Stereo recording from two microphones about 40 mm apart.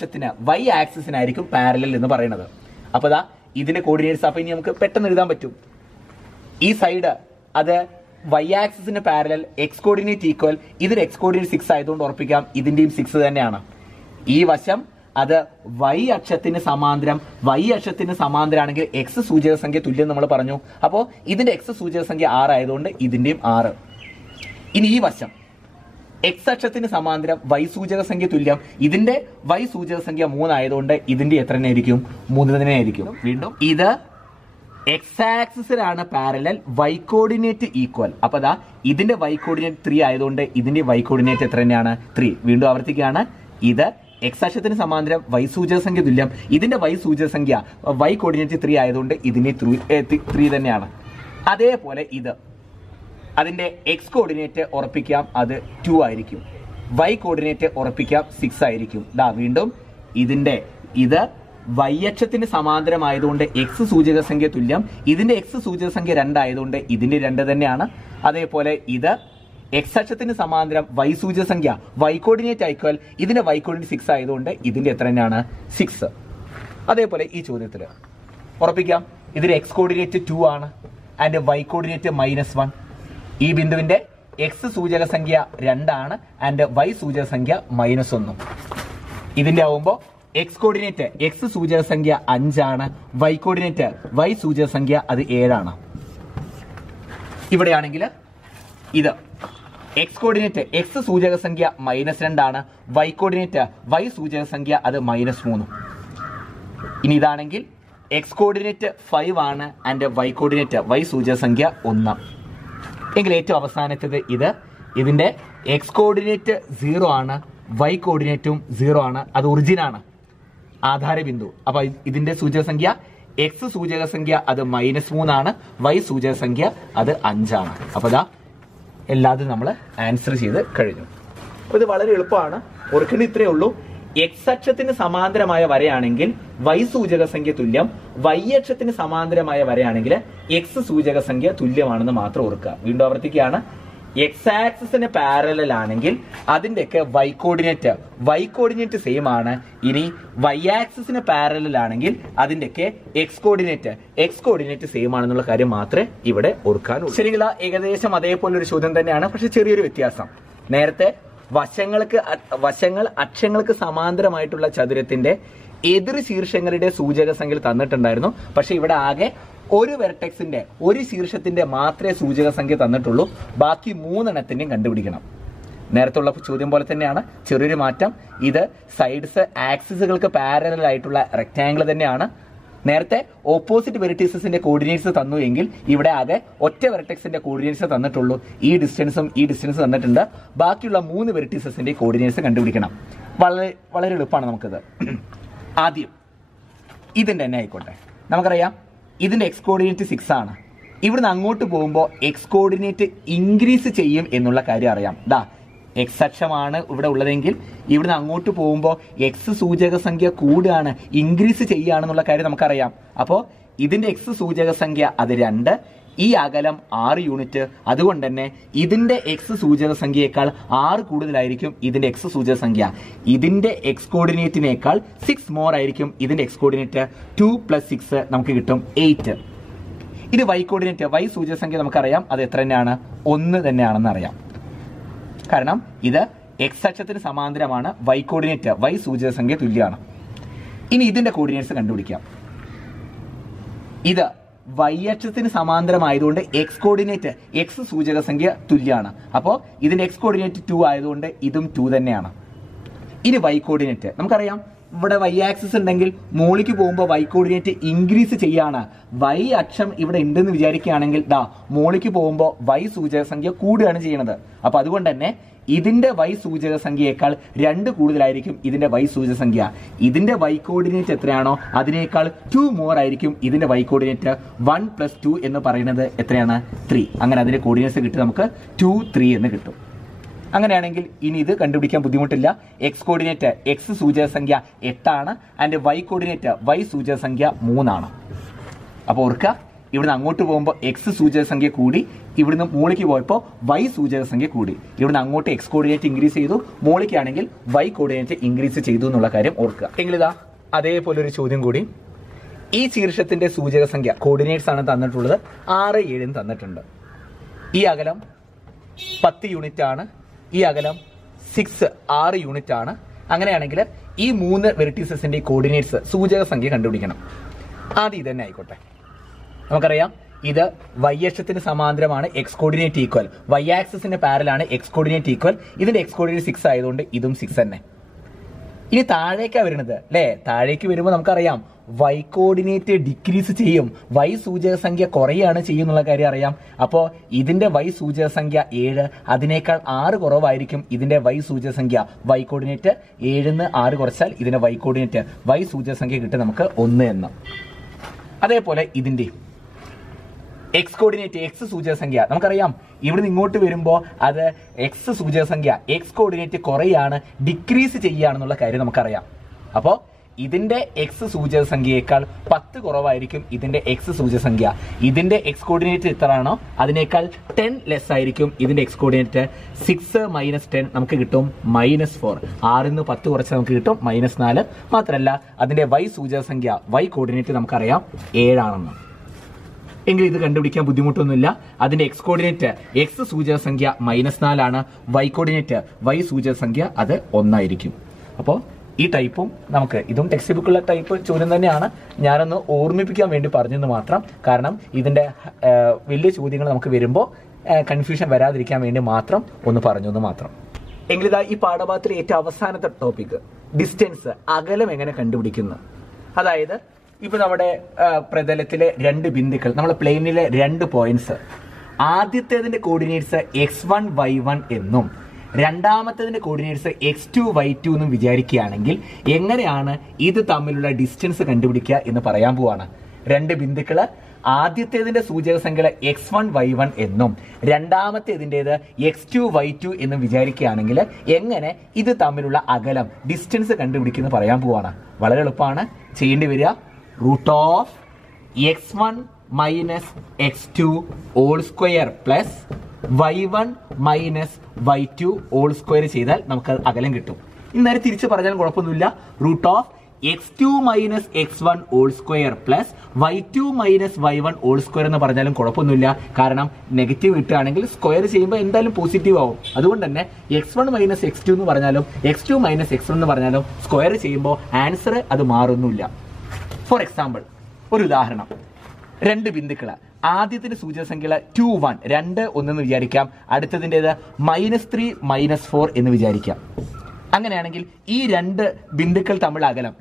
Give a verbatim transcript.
Y ആക്സിസിനായിരിക്കും parallel എന്ന് പറയുന്നത്. അപ്പോൾ ദാ ഇതിന്റെ കോർഡിനേറ്റ്സ് അപ്പോൾ ഇനി നമുക്ക് പെട്ടെന്ന് എഴുതാൻ പറ്റും. ഈ സൈഡ് അത് Y ആക്സിസിന് parallel X coordinate equal, ഇതിന് എക്സ് കോർഡിനേറ്റ് സിക്സ് ആയതുകൊണ്ട് ഉറപ്പിക്കാം ഇതിന്റെയും സിക്സ് തന്നെയാണ്. ഈ വശം അത് വൈ അക്ഷത്തിന് സമാന്തരം, വൈ അക്ഷത്തിന് സമാന്തരമാണെങ്കിൽ എക്സ് സൂചക സംഖ്യ തുല്യം നമ്മൾ പറഞ്ഞു. അപ്പോൾ ഇതിന്റെ എക്സ് സൂചക സംഖ്യ ആറ് ആയതുകൊണ്ട് ഇതിന്റെയും ആറ്. ഇനി ഈ വശം എക്സ് അക്ഷത്തിന് സമാന്തരം വൈ സൂചക സംഖ്യ തുല്യം, ഇതിന്റെ വൈ സൂചക സംഖ്യ മൂന്നായതുകൊണ്ട് ഇതിന്റെ എത്ര തന്നെ ആയിരിക്കും? മൂന്ന് തന്നെ ആയിരിക്കും. വീണ്ടും ഇത് X ആക്സിസിനാണ് parallel, Y coordinate equal. അപ്പൊ ദാ ഇതിന്റെ വൈ കോർഡിനേറ്റ് ത്രീ ആയതുകൊണ്ട് ഇതിന്റെ വൈ കോർഡിനേറ്റ് എത്ര തന്നെയാണ്? ത്രീ. വീണ്ടും ആവർത്തിക്കുകയാണ്, ഇത് എക്സ് അക്ഷത്തിന് സമാന്തരം വൈ സൂചക സംഖ്യ തുല്യം, ഇതിന്റെ വൈ സൂചക സംഖ്യ വൈ കോർഡിനേറ്റ് ത്രീ ആയതുകൊണ്ട് ഇതിന്റെ ത്രീ തന്നെയാണ്. അതേപോലെ ഇത് അതിന്റെ എക്സ് കോർഡിനേറ്റ് ഉറപ്പിക്കാം, അത് ടു ആയിരിക്കും. വൈ കോർഡിനേറ്റ് ഉറപ്പിക്കാം, സിക്സ് ആയിരിക്കും. ദാ വീണ്ടും ഇതിന്റെ ഇത് വൈ അക്ഷത്തിന് സമാന്തരമായതുകൊണ്ട് എക്സ് സൂചക സംഖ്യ തുല്യം, ഇതിന്റെ എക്സ് സൂചക സംഖ്യ രണ്ടായതുകൊണ്ട് ഇതിന്റെ രണ്ട് തന്നെയാണ്. അതേപോലെ ഇത് എക്സ് അക്ഷത്തിന് സമാന്തരം വൈ സൂചക സംഖ്യ വൈ കോർഡിനേറ്റ് ഈക്വൽ, ഇതിന്റെ വൈ കോർഡിനേറ്റ് സിക്സ് ആയതുകൊണ്ട് ഇതിന്റെ എത്ര തന്നെയാണ്? സിക്സ്. അതേപോലെ ഈ ചോദ്യത്തിൽ ഉറപ്പിക്കാം, ഇതിന്റെ എക്സ് കോർഡിനേറ്റ് ടു ആണ് and Y coordinate minus one. ഈ ബിന്ദുവിന്റെ എക്സ് സൂചക സംഖ്യ രണ്ടാണ് ആൻഡ് വൈ സൂചക സംഖ്യ മൈനസ് ഒന്നും. ഇതിന്റെ ആവുമ്പോൾ എക്സ് കോർഡിനേറ്റ് എക്സ് സൂചക സംഖ്യ അഞ്ചാണ്, വൈ കോർഡിനേറ്റ് വൈ സൂചക സംഖ്യ അത് ഏഴാണ്. ഇവിടെയാണെങ്കിൽ ഇത് എക്സ് കോർഡിനേറ്റ് എക്സ് സൂചക സംഖ്യ മൈനസ് രണ്ടാണ്, വൈ കോർഡിനേറ്റ് വൈ സൂചക സംഖ്യ അത് മൈനസ് മൂന്നും. ഇനി ഇതാണെങ്കിൽ എക്സ് കോർഡിനേറ്റ് ഫൈവ് ആണ് ആൻഡ് വൈ കോർഡിനേറ്റ് വൈ സൂചക സംഖ്യ ഒന്ന്. എങ്കിൽ ഏറ്റവും അവസാനത്തേത് ഇത് ഇതിന്റെ എക്സ് കോർഡിനേറ്റ് സീറോ ആണ്, വൈ കോർഡിനേറ്റും സീറോ ആണ്, അത് ഒറിജിനാണ്, ആധാര ബിന്ദു. അപ്പൊ ഇതിന്റെ സൂചക സംഖ്യ എക്സ് സൂചക സംഖ്യ അത് മൈനസ് മൂന്നാണ്, വൈ സൂചക സംഖ്യ അത് അഞ്ചാണ്. അപ്പൊ ദാ എല്ലാതും നമ്മൾ ആൻസർ ചെയ്ത് കഴിഞ്ഞു. ഇത് വളരെ എളുപ്പമാണ്, ഓർക്കേണ്ടത് ഇത്രയേ ഉള്ളൂ. എക്സ് അക്ഷത്തിന് സമാന്തരമായ വരയാണെങ്കിൽ വൈ സൂചക സംഖ്യ തുല്യം, വൈ അക്ഷത്തിന് സമാന്തരമായ വരയാണെങ്കിൽ എക്സ് സൂചക സംഖ്യ തുല്യമാണെന്ന് മാത്രം ഓർക്കുക. വീണ്ടും ആവർത്തിക്കുകയാണ്, എക്സ് ആക്സിസിന് പാരലൽ ആണെങ്കിൽ അതിന്റെയൊക്കെ Y coordinate Y coordinate same ആണ്. ഇനി വൈ ആക്സിസിന് പാരലൽ ആണെങ്കിൽ അതിന്റെയൊക്കെ X coordinate X coordinate same ആണെന്നുള്ള കാര്യം മാത്രമേ ഇവിടെ ഓർക്കാനുള്ളൂ. ശരിയല്ല, ഏകദേശം അതേപോലെ ഒരു ചോദ്യം തന്നെയാണ്, പക്ഷെ ചെറിയൊരു വ്യത്യാസം. നേരത്തെ വശങ്ങൾക്ക് വശങ്ങൾ അക്ഷങ്ങൾക്ക് സമാന്തരമായിട്ടുള്ള ചതുരത്തിന്റെ എതിർ ശീർഷങ്ങളുടെ സൂചക സംഖ്യ തന്നിട്ടുണ്ടായിരുന്നു. പക്ഷെ ഇവിടെ ആകെ ഒരു വെർട്ടെക്സിന്റെ ഒരു ശീർഷത്തിന്റെ മാത്രമേ സൂചക സംഖ്യ തന്നിട്ടുള്ളൂ, ബാക്കി മൂന്നെണ്ണത്തിന്റെയും കണ്ടുപിടിക്കണം. നേരത്തെ ഉള്ള ചോദ്യം പോലെ തന്നെയാണ്, ചെറിയൊരു മാറ്റം. ഇത് സൈഡ്സ് ആക്സിസുകൾക്ക് പാരലൽ ആയിട്ടുള്ള റെക്ടാംഗിൾ തന്നെയാണ്. നേരത്തെ ഓപ്പോസിറ്റ് വെർട്ടീസസിന്റെ കോർഡിനേറ്റ്സ് തന്നു എങ്കിൽ ഇവിടെ ആകെ ഒറ്റ വെർട്ടെക്സിന്റെ കോർഡിനേറ്റ്സ് തന്നിട്ടുള്ളൂ. ഈ ഡിസ്റ്റൻസും ഈ ഡിസ്റ്റൻസ് തന്നിട്ടുണ്ട്, ബാക്കിയുള്ള മൂന്ന് വെർട്ടീസസിന്റെ കോർഡിനേറ്റ്സ് കണ്ടുപിടിക്കണം. വളരെ വളരെ എളുപ്പമാണ് നമുക്കിത്. ആദ്യം ഇതിന്റെ തന്നെ ആയിക്കോട്ടെ. നമുക്കറിയാം ഇതിന്റെ എക്സ് കോർഡിനേറ്റ് സിക്സ് ആണ്. ഇവിടുന്ന് അങ്ങോട്ട് പോകുമ്പോൾ എക്സ് കോർഡിനേറ്റ് ഇൻക്രീസ് ചെയ്യും എന്നുള്ള കാര്യം അറിയാം. ദാ എക്സ് അക്ഷമാണ് ഇവിടെ ഉള്ളതെങ്കിൽ ഇവിടുന്ന് അങ്ങോട്ട് പോകുമ്പോൾ എക്സ് സൂചക സംഖ്യ കൂടുകയാണ്, ഇൻക്രീസ് ചെയ്യുകയാണെന്നുള്ള കാര്യം നമുക്കറിയാം. അപ്പോൾ ഇതിന്റെ എക്സ് സൂചക സംഖ്യ അത് രണ്ട്, ഈ അകലം ആറ് യൂണിറ്റ്. അതുകൊണ്ട് തന്നെ ഇതിന്റെ എക്സ് സൂചക സംഖ്യയേക്കാൾ ആറ് കൂടുതലായിരിക്കും ഇതിന്റെ എക്സ് സൂചക സംഖ്യ. ഇതിന്റെ എക്സ് കോർഡിനേറ്റിനേക്കാൾ സിക്സ് മോർ ആയിരിക്കും ഇതിന്റെ X coordinate. Two plus six നമുക്ക് കിട്ടും എയ്റ്റ്. ഇത് വൈ കോർഡിനേറ്റ് വൈ സൂചക സംഖ്യ നമുക്കറിയാം, അത് എത്ര തന്നെയാണ്? ഒന്ന് തന്നെയാണെന്ന് അറിയാം. കാരണം ഇത് എക്സ് അക്ഷത്തിന് സമാന്തരമാണ്, വൈ കോർഡിനേറ്റ് വൈ സൂചക സംഖ്യ തുല്യമാണ്. ഇനി ഇതിന്റെ കോർഡിനേറ്റ്സ് കണ്ടുപിടിക്കാം. ഇത് വൈ അക്ഷത്തിന് സമാന്തരമായതുകൊണ്ട് എക്സ് കോർഡിനേറ്റ് എക്സ് സൂചക സംഖ്യ തുല്യമാണ്. അപ്പോൾ ഇതിന്റെ എക്സ് കോർഡിനേറ്റ് ടു ആയതുകൊണ്ട് ഇതും ടു തന്നെയാണ്. ഇനി വൈ കോർഡിനേറ്റ് നമുക്കറിയാം, ഇവിടെ വൈ ആക്സിസ് ഉണ്ടെങ്കിൽ മുകളിലേക്ക് പോകുമ്പോൾ വൈ കോർഡിനേറ്റ് ഇൻക്രീസ് ചെയ്യാണ്. വൈ അക്ഷം ഇവിടെ ഉണ്ടെന്ന് വിചാരിക്കുകയാണെങ്കിൽ ദാ മുകളിലേക്ക് പോകുമ്പോൾ വൈ സൂചക സംഖ്യ കൂടുകയാണ് ചെയ്യുന്നത്. അപ്പൊ അതുകൊണ്ട് തന്നെ ഇതിന്റെ വൈ സൂചക സംഖ്യയേക്കാൾ രണ്ട് കൂടുതലായിരിക്കും ഇതിന്റെ വൈ സൂചക സംഖ്യ. ഇതിന്റെ വൈ കോർഡിനേറ്റ് എത്രയാണോ അതിനേക്കാൾ ടു മോർ ആയിരിക്കും ഇതിന്റെ Y coordinate. One plus two എന്ന് പറയുന്നത് എത്രയാണ്? ത്രീ. അങ്ങനെ അതിന്റെ കോർഡിനേറ്റ്സ് കിട്ടും നമുക്ക് ടു ത്രീ എന്ന് കിട്ടും. അങ്ങനെയാണെങ്കിൽ ഇനി ഇത് കണ്ടുപിടിക്കാൻ ബുദ്ധിമുട്ടില്ല. എക്സ് കോർഡിനേറ്റ് എക്സ് സൂചക സംഖ്യ എട്ടാണ്. ആൻഡ് വൈ കോർഡിനേറ്റ് വൈ സൂചക സംഖ്യ മൂന്നാണ്. അപ്പോൾ ഓർക്കുക, ഇവിടുന്ന് അങ്ങോട്ട് പോകുമ്പോൾ എക്സ് സൂചക സംഖ്യ കൂടി, ഇവിടുന്ന് മുകളിലേക്ക് പോയപ്പോൾ വൈ സൂചക സംഖ്യ കൂടി. ഇവിടുന്ന് അങ്ങോട്ട് എക്സ് കോർഡിനേറ്റ് ഇൻക്രീസ് ചെയ്തു, മുകളിലേക്കാണെങ്കിൽ വൈ കോർഡിനേറ്റ് ഇൻക്രീസ് ചെയ്തു എന്നുള്ള കാര്യം ഓർക്കുക. എങ്കിൽ ഇതാ അതേപോലെ ഒരു ചോദ്യം കൂടി. ഈ ശീർഷത്തിന്റെ സൂചക സംഖ്യ കോർഡിനേറ്റ്സ് ആണ് തന്നിട്ടുള്ളത്, ആറ് ഏഴും തന്നിട്ടുണ്ട്. ഈ അകലം പത്ത് യൂണിറ്റ് ആണ്, ഈ അകലം സിക്സ് ആറ് യൂണിറ്റ് ആണ്. അങ്ങനെയാണെങ്കിൽ ഈ മൂന്ന് വെർട്ടീസസിന്റെ കോർഡിനേറ്റ്സ് സൂചക സംഖ്യ കണ്ടുപിടിക്കണം. ആദ്യം ഇതന്നെ ആയിക്കോട്ടെ. നമുക്കറിയാം ഇത് വൈ അക്ഷത്തിന് സമാന്തരമാണ്, X coordinate equal. Y ആക്സിന്റെ പാരലാണ് X coordinate equal. ഇതിന്റെ എക്സ് കോർഡിനേറ്റ് സിക്സ് ആയതുകൊണ്ട് ഇതും സിക്സ് തന്നെ. ഇനി താഴേക്കാ വരുന്നത് അല്ലേ? താഴേക്ക് വരുമ്പോൾ നമുക്കറിയാം വൈ കോർഡിനേറ്റ് ഡിക്രീസ് ചെയ്യും, വൈ സൂചക സംഖ്യ കുറയാണ് ചെയ്യുന്നുള്ള കാര്യം അറിയാം. അപ്പോൾ ഇതിന്റെ വൈ സൂചക സംഖ്യ ഏഴ്, അതിനേക്കാൾ ആറ് കുറവായിരിക്കും ഇതിന്റെ വൈ സൂചക സംഖ്യ. വൈ കോർഡിനേറ്റ് ഏഴിന്ന് ആറ് കുറച്ചാൽ ഇതിന്റെ വൈ കോർഡിനേറ്റ് വൈ സൂചക സംഖ്യ കിട്ടും നമുക്ക് ഒന്ന് എന്ന്. അതേപോലെ ഇതിന്റെ എക്സ് കോർഡിനേറ്റ് എക്സ് സൂചക സംഖ്യ നമുക്കറിയാം, ഇവിടുന്ന് ഇങ്ങോട്ട് വരുമ്പോൾ അത് എക്സ് സൂചക സംഖ്യ എക്സ് കോർഡിനേറ്റ് കുറയാണ്, ഡിക്രീസ് ചെയ്യുകയാണെന്നുള്ള കാര്യം നമുക്കറിയാം. അപ്പോൾ ഇതിന്റെ എക്സ് സൂചക സംഖ്യയേക്കാൾ പത്ത് കുറവായിരിക്കും ഇതിന്റെ എക്സ് സൂചക സംഖ്യ. ഇതിന്റെ എക്സ് കോർഡിനേറ്റ് എത്രയാണോ അതിനേക്കാൾ ടെൻ ലെസ് ആയിരിക്കും ഇതിന്റെ X coordinate. Six minus ten നമുക്ക് കിട്ടും മൈനസ് ഫോർ. ആറിന്ന് പത്ത് കുറച്ച് നമുക്ക് കിട്ടും മൈനസ് നാല്. മാത്രമല്ല അതിന്റെ വൈ സൂചക സംഖ്യ വൈ കോർഡിനേറ്റ് നമുക്കറിയാം ഏഴാണെന്ന്. എങ്കിൽ ഇത് കണ്ടുപിടിക്കാൻ ബുദ്ധിമുട്ടൊന്നുമില്ല. അതിന്റെ എക്സ് കോർഡിനേറ്റ് എക്സ് സൂചക സംഖ്യ മൈനസ് നാലാണ്, വൈ കോർഡിനേറ്റ് വൈ സൂചക സംഖ്യ അത് ഒന്നായിരിക്കും. അപ്പോൾ ഈ ടൈപ്പും നമുക്ക് ഇതും ടെക്സ്റ്റ് ബുക്കുള്ള ടൈപ്പ് ചോദ്യം തന്നെയാണ്. ഞാനൊന്ന് ഓർമ്മിപ്പിക്കാൻ വേണ്ടി പറഞ്ഞെന്ന് മാത്രം. കാരണം ഇതിന്റെ വലിയ ചോദ്യങ്ങൾ നമുക്ക് വരുമ്പോൾ കൺഫ്യൂഷൻ വരാതിരിക്കാൻ വേണ്ടി മാത്രം ഒന്ന് പറഞ്ഞു എന്ന് മാത്രം. എങ്കിൽ ഇതാ ഈ പാഠഭാഗത്തിലെ ഏറ്റവും അവസാനത്തെ ടോപ്പിക് ഡിസ്റ്റൻസ്, അകലം എങ്ങനെ കണ്ടുപിടിക്കുന്നു. അതായത് ഇപ്പൊ നമ്മുടെ പ്രതലത്തിലെ രണ്ട് ബിന്ദുക്കൾ, നമ്മുടെ പ്ലെയിനിലെ രണ്ട് points, ആദ്യത്തേതിന്റെ coordinates X one Y one എന്നും രണ്ടാമത്തതിന്റെ coordinates X to Y to എന്നും വിചാരിക്കുകയാണെങ്കിൽ എങ്ങനെയാണ് ഇത് തമ്മിലുള്ള ഡിസ്റ്റൻസ് കണ്ടുപിടിക്കുക എന്ന് പറയാൻ പോവാണ്. രണ്ട് ബിന്ദുക്കള്, ആദ്യത്തേതിന്റെ സൂചക സംഖ്യ എക്സ് വൺ വൈ വൺ എന്നും രണ്ടാമത്തേതിൻ്റെത് എക്സ് ടു വൈ ടു എന്നും വിചാരിക്കുകയാണെങ്കിൽ എങ്ങനെ ഇത് തമ്മിലുള്ള അകലം ഡിസ്റ്റൻസ് കണ്ടുപിടിക്കുന്നു പറയാൻ പോവാണ്. വളരെ എളുപ്പമാണ്. ചെയ്യേണ്ടി വരിക root of X one minus X to all square plus Y one minus Y to all square ചെയ്താൽ നമുക്ക് അകലം കിട്ടും. ഇനി നേരെ തിരിച്ച് പറഞ്ഞാലും കുഴപ്പമൊന്നുമില്ല. Root of X to minus X one all square plus Y to minus Y one all square എന്ന് പറഞ്ഞാലും കുഴപ്പമൊന്നുമില്ല. കാരണം നെഗറ്റീവ് കിട്ടുകയാണെങ്കിൽ സ്ക്വയർ ചെയ്യുമ്പോൾ എന്തായാലും പോസിറ്റീവ് ആവും. അതുകൊണ്ട് തന്നെ X one minus X to എന്ന് പറഞ്ഞാലും X to minus X one എന്ന് പറഞ്ഞാലും സ്ക്വയർ ചെയ്യുമ്പോൾ ആൻസർ അത് മാറുന്നില്ല. ഫോർ എക്സാമ്പിൾ, ഒരു ഉദാഹരണം, രണ്ട് ബിന്ദുക്കള്, ആദ്യത്തിന്റെ സൂചക സംഖ്യ ടു വൺ രണ്ട് ഒന്നെന്ന് വിചാരിക്കാം, അടുത്തതിൻ്റെത് മൈനസ് ത്രീ മൈനസ് ഫോർ എന്ന് വിചാരിക്കാം. അങ്ങനെയാണെങ്കിൽ ഈ രണ്ട് ബിന്ദുക്കൾ തമ്മിലുള്ള അകലം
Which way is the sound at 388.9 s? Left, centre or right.
Centre.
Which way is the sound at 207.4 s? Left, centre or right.
Centre.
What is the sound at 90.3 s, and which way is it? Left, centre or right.
A man's voice, left.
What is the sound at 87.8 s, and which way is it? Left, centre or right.
A man's voice, left.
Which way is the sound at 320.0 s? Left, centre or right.
Left.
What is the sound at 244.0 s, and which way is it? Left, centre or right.
A man's voice, left.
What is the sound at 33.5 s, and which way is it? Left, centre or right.
A man's voice, left.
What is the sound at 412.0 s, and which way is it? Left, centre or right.
A man's voice, centre.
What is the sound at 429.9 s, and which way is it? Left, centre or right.
A man's voice, centre.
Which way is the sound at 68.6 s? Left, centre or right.
Centre.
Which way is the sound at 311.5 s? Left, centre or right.
Left.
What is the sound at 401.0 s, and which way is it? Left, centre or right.
A man's voice, left.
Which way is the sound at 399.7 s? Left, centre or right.
Left.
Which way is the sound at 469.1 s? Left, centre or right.
Centre.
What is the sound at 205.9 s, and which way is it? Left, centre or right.
Speech, centre.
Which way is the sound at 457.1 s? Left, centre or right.
Centre.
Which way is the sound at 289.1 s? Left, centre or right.
Left.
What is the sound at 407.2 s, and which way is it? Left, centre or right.
Speech, centre.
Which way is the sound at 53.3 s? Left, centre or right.
Left.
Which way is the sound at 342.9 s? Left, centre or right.
Centre.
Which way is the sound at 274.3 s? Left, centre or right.
Left.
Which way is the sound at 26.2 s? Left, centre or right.
Centre.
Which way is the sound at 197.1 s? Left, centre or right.
Left.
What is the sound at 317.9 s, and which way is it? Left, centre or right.
A man's voice, left.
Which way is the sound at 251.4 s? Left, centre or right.
Left.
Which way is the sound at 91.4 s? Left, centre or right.
Centre.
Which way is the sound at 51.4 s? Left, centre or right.
Left.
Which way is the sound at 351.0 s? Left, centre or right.
Left.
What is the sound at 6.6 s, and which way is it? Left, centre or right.
A man's voice, centre.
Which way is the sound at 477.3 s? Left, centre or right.
Centre.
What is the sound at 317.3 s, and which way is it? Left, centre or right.
Crow, centre.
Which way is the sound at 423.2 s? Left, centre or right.
Left.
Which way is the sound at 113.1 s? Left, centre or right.
Left.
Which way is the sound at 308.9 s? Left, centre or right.
Centre.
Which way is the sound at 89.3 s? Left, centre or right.
Centre.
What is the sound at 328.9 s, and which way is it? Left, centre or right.
A man's voice, centre.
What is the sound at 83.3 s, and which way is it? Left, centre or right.
A man's voice, left.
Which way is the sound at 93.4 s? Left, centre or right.
Left.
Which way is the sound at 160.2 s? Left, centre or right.
Left.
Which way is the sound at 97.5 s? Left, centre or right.
Centre.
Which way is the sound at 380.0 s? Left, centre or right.
Centre.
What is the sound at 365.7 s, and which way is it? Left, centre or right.
Speech, centre.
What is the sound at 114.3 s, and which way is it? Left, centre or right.
Speech, centre.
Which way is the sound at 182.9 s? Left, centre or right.
Left.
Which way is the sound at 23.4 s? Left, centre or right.
Centre.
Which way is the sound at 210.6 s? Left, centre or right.
Left.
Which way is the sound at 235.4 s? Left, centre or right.
Left.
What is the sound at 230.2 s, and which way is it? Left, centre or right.
A man's voice, left.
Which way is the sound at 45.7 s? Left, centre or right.
Centre.